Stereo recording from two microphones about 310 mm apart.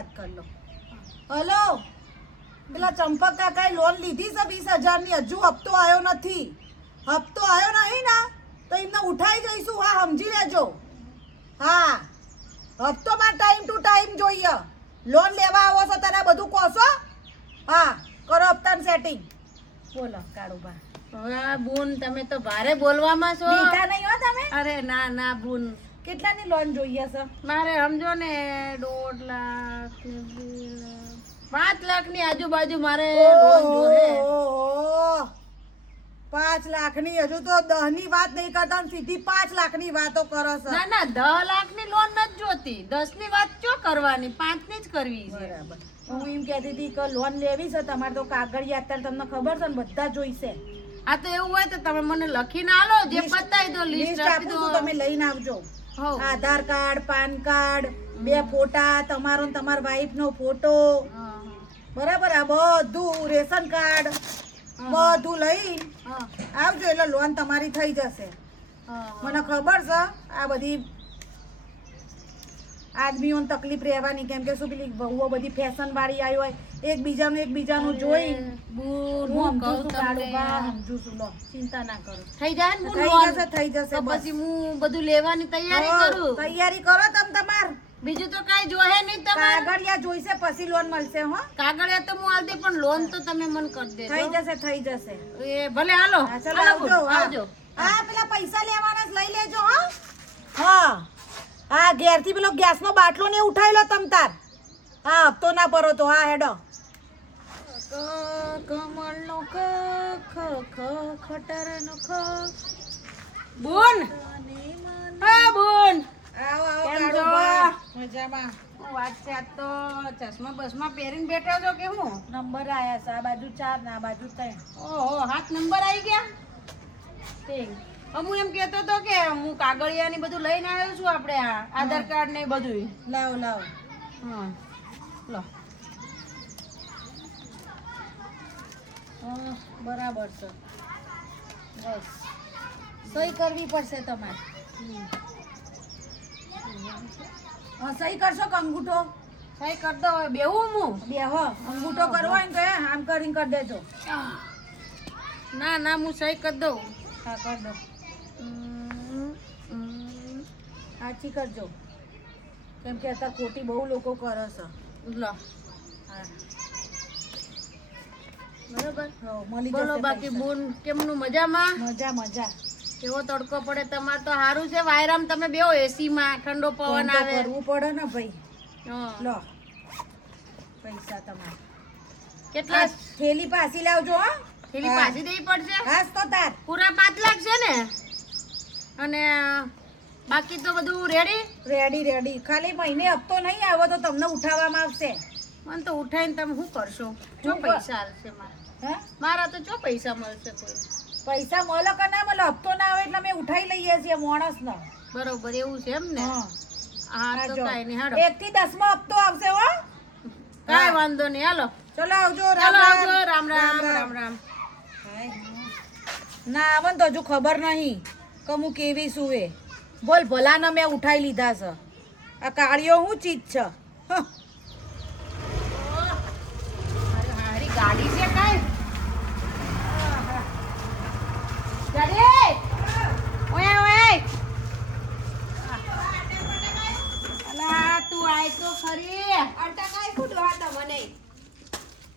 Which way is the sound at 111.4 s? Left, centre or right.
Centre.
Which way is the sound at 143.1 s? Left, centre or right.
Centre.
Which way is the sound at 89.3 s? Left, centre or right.
Centre.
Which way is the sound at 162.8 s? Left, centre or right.
Centre.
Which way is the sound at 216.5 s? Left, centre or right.
Centre.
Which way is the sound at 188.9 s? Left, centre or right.
Centre.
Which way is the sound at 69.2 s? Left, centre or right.
Centre.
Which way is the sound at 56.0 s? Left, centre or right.
Centre.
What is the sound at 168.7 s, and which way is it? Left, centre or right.
A woman's voice, centre.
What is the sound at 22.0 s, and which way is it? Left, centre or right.
A woman's voice, centre.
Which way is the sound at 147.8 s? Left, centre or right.
Centre.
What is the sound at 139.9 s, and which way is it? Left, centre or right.
Speech, centre.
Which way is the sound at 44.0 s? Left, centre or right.
Centre.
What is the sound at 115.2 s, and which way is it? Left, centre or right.
Speech, centre.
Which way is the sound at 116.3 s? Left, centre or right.
Right.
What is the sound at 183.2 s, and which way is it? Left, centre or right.
A woman's voice, centre.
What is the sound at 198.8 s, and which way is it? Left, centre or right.
A woman's voice, centre.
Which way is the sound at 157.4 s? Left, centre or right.
Left.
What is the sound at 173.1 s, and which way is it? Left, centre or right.
A woman's voice, centre.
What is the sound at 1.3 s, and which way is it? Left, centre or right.
Speech, centre.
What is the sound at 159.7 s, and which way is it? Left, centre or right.
Bird, centre.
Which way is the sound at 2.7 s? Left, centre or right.
Centre.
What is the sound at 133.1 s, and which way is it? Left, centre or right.
Speech, centre.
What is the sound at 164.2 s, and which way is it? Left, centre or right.
Speech, centre.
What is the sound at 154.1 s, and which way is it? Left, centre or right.
Children playing, centre.